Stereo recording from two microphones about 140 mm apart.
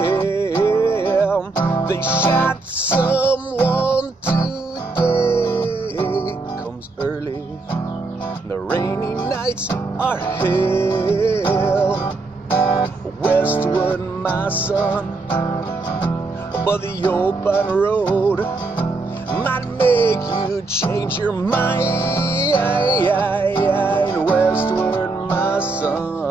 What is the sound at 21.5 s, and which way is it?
Music, 15° left (ahead or behind).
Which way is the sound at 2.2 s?
15° left (ahead or behind).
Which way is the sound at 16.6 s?
15° left (ahead or behind).